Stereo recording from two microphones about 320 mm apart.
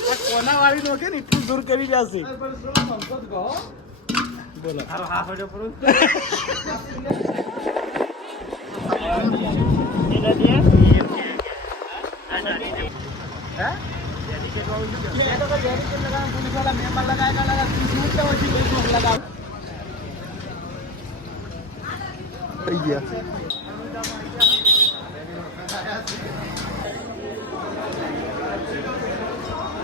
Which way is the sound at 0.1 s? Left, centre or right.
Left.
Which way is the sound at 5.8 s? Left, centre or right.
Left.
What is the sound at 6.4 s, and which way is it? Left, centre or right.
Speech, centre.